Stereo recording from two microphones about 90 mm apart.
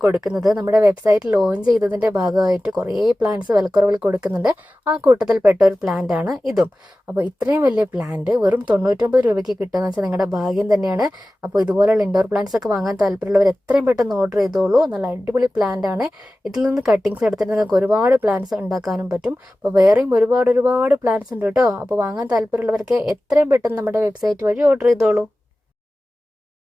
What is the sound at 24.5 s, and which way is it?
Speech, 10° right (ahead or behind).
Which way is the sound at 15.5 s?
5° right (ahead or behind).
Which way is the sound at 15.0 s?
25° right (ahead or behind).